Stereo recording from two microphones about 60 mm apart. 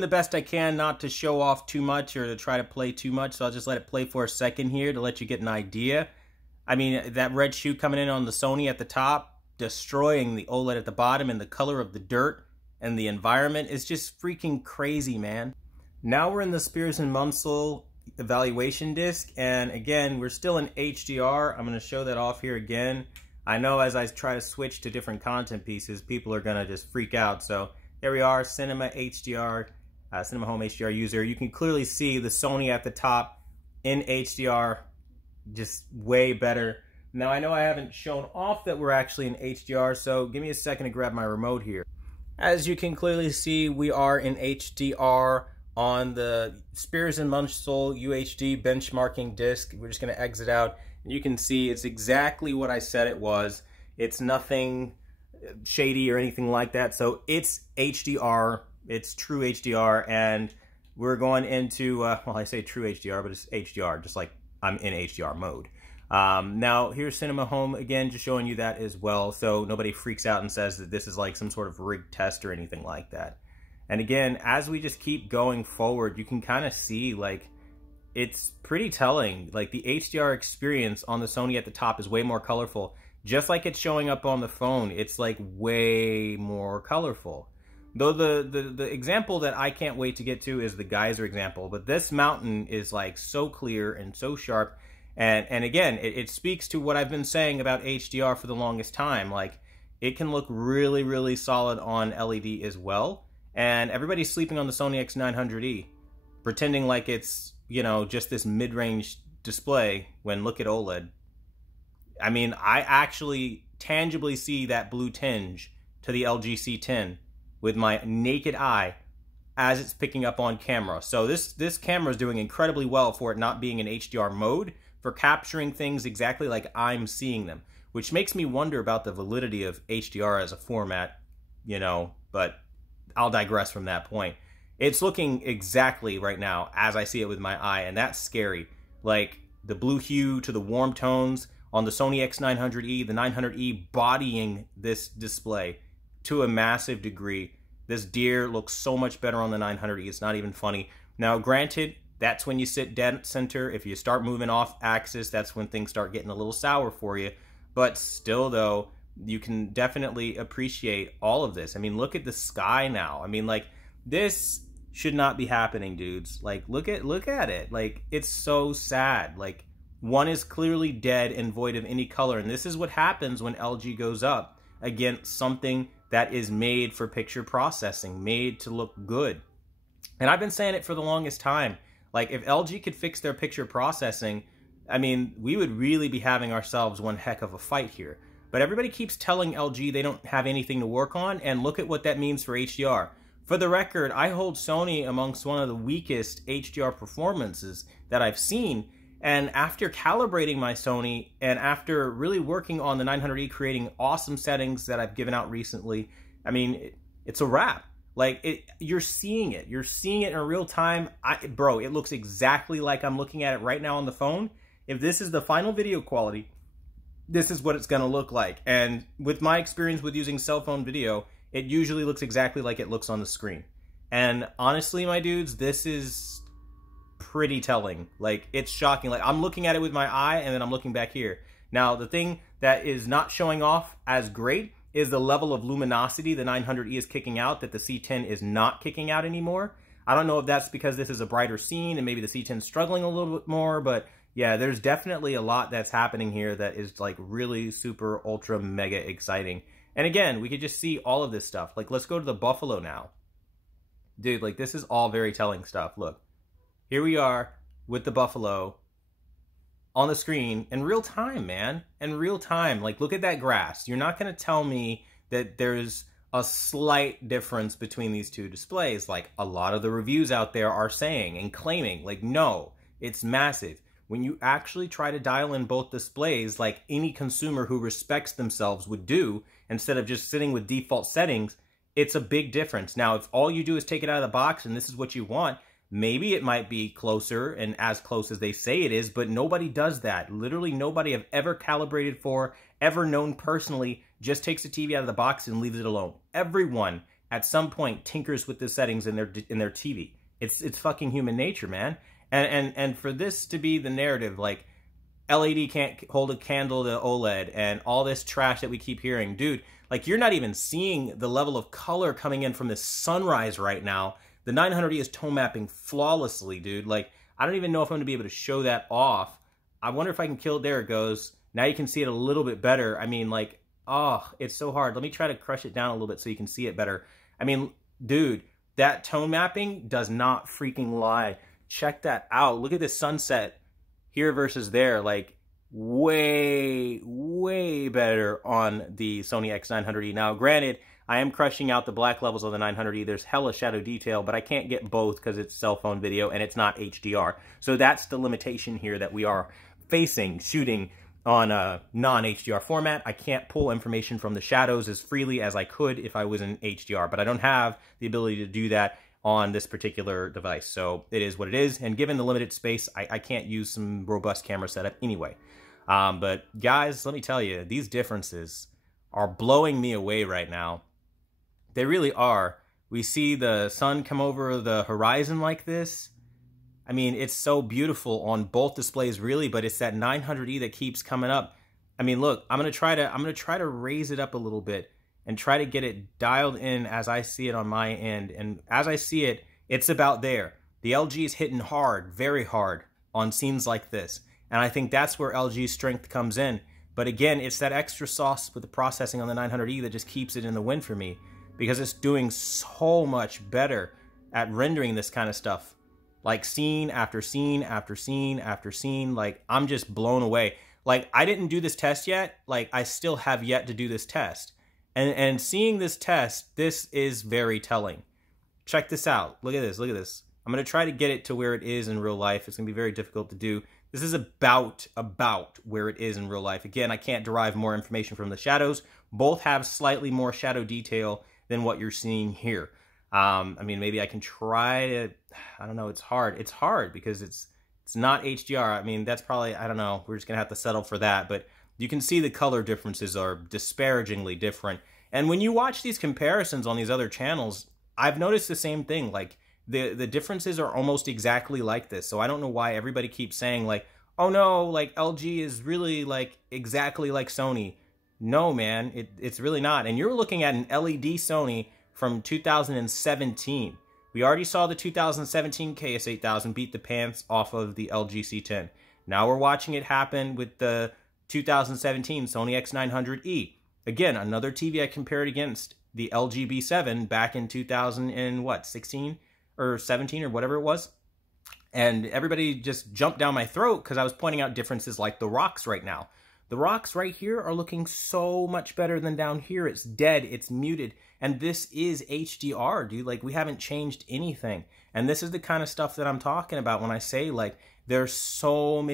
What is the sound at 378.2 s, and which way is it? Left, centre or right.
Speech, centre.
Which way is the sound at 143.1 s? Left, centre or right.
Centre.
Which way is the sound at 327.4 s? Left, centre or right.
Centre.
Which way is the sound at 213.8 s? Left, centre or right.
Left.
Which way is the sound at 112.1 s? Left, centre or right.
Centre.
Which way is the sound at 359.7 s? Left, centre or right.
Left.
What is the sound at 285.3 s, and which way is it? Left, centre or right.
Speech, centre.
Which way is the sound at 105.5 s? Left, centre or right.
Centre.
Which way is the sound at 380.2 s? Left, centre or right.
Centre.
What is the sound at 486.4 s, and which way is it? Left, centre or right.
Speech, left.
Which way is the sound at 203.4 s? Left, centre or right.
Left.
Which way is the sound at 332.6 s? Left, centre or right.
Centre.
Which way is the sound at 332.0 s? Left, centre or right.
Centre.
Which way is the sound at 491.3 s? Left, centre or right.
Centre.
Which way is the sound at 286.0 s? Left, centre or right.
Left.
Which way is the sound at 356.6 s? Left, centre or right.
Left.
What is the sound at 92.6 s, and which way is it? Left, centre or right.
A man's voice, left.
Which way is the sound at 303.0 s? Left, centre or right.
Left.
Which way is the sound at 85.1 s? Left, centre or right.
Left.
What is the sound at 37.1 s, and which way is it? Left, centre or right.
Speech, left.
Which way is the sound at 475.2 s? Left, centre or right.
Centre.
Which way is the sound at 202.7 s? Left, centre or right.
Centre.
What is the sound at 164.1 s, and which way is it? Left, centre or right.
Speech, centre.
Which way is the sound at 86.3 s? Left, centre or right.
Centre.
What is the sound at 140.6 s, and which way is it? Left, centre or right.
Speech, centre.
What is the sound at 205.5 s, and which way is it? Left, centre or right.
Speech, centre.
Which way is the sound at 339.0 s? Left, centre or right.
Centre.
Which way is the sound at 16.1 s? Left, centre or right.
Left.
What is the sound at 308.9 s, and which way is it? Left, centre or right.
Speech, centre.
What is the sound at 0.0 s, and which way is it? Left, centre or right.
Speech, centre.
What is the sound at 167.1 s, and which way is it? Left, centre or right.
Speech, left.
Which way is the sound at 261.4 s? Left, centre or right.
Centre.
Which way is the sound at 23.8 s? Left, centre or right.
Left.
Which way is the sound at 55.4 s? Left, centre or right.
Left.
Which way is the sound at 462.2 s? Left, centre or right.
Centre.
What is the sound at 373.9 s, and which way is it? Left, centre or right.
Speech, centre.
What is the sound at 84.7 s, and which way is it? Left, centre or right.
Speech, centre.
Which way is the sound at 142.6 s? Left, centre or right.
Centre.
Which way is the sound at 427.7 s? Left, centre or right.
Centre.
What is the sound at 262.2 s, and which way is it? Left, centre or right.
Speech, centre.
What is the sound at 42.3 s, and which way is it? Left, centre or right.
Speech, centre.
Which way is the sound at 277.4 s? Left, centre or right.
Centre.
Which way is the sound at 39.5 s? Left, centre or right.
Left.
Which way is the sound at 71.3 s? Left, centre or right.
Left.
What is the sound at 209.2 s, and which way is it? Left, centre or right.
Speech, left.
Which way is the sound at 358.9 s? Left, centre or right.
Centre.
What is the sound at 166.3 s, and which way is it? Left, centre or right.
Speech, centre.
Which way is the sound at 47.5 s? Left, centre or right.
Centre.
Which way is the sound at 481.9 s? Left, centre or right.
Centre.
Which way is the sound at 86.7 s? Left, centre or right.
Left.